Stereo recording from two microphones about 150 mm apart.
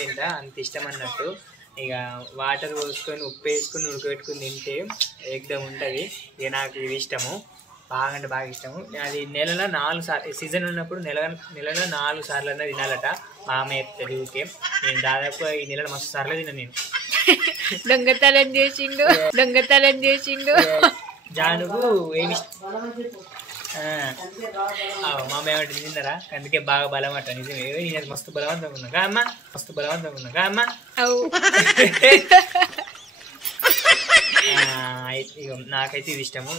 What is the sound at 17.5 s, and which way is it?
Speech, 10° right (ahead or behind).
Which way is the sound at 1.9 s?
5° left (ahead or behind).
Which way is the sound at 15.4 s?
Centre (ahead or behind).